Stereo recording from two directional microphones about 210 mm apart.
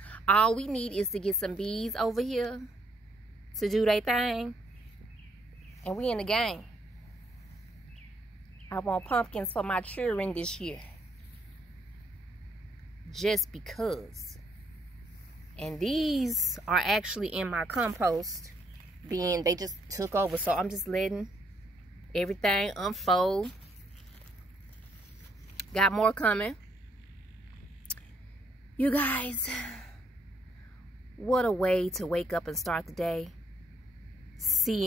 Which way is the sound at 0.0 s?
5° left (ahead or behind).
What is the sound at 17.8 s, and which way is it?
Speech, 15° right (ahead or behind).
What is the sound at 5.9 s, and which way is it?
A woman's voice, 5° left (ahead or behind).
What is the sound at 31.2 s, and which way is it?
Speech, 5° left (ahead or behind).